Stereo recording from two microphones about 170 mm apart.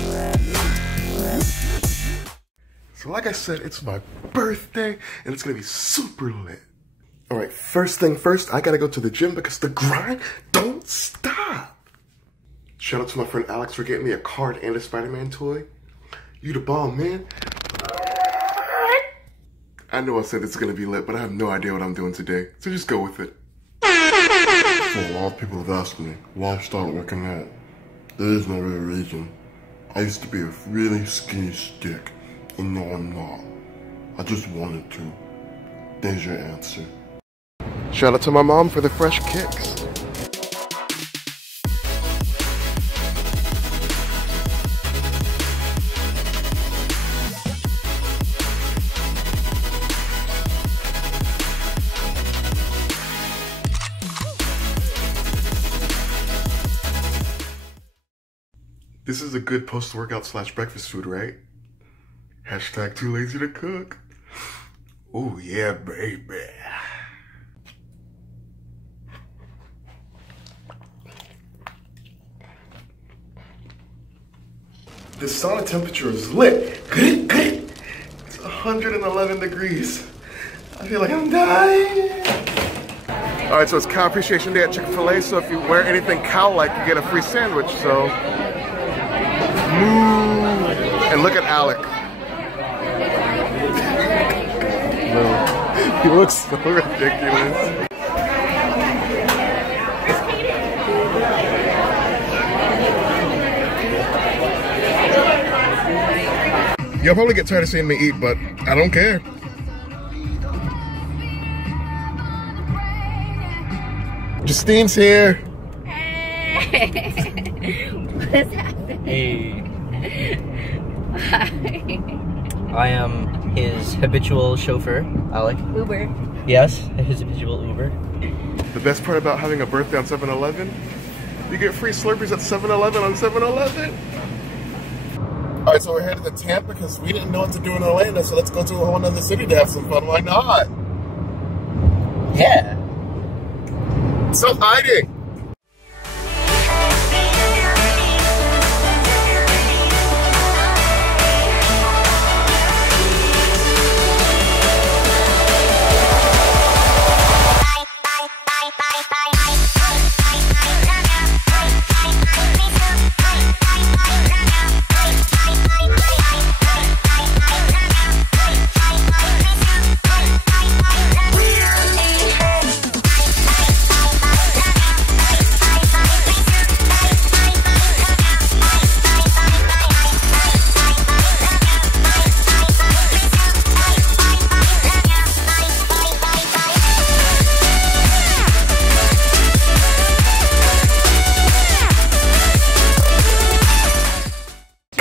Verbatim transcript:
So like I said, it's my birthday and it's gonna be super lit. All right, first thing first, I gotta go to the gym because the grind don't stop. Shout out to my friend Alex for getting me a card and a Spider-Man toy. You the bomb, man. I know I said it's gonna be lit, but I have no idea what I'm doing today, so just go with it. So a lot of people have asked me, why start working out? There is no real reason. I used to be a really skinny stick. And no, I'm not. I just wanted to. There's your answer. Shout out to my mom for the fresh kicks. This is a good post-workout slash breakfast food, right? Hashtag too lazy to cook. Oh yeah, baby. The sauna temperature is lit. It's one hundred eleven degrees. I feel like I'm dying. All right, so it's Cow Appreciation Day at Chick-fil-A, so if you wear anything cow-like, you get a free sandwich, so. Moo. And look at Alec. No. He looks so ridiculous. Y'all probably get tired of seeing me eat, but I don't care. Justine's here. Hey. What's happening? Hey. Hi. I am his habitual chauffeur, Alec. Uber. Yes, his habitual Uber. The best part about having a birthday on seven eleven, you get free Slurpees at seven eleven on seven eleven. All right, so we're headed to Tampa because we didn't know what to do in Orlando, so let's go to a whole other city to have some fun. Why not? Yeah. Stop hiding.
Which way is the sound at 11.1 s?
10° left (ahead or behind).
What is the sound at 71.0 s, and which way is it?
Biting, centre (ahead or behind).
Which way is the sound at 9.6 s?
15° left (ahead or behind).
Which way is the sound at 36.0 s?
15° left (ahead or behind).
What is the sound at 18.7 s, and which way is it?
Dog, 10° right (ahead or behind).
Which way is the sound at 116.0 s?
Centre (ahead or behind).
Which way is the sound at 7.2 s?
10° left (ahead or behind).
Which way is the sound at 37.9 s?
5° left (ahead or behind).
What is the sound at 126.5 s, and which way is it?
Speech, 35° left (ahead or behind).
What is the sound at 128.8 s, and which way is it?
Speech, 10° right (ahead or behind).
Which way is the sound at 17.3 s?
25° left (ahead or behind).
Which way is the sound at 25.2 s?
20° left (ahead or behind).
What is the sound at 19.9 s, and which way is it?
Speech, centre (ahead or behind).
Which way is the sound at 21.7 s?
Centre (ahead or behind).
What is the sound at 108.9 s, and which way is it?
Speech, 55° left (ahead or behind).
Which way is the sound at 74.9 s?
Centre (ahead or behind).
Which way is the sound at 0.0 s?
Centre (ahead or behind).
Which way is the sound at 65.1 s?
Centre (ahead or behind).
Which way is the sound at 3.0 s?
5° left (ahead or behind).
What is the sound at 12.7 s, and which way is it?
Speech, 5° left (ahead or behind).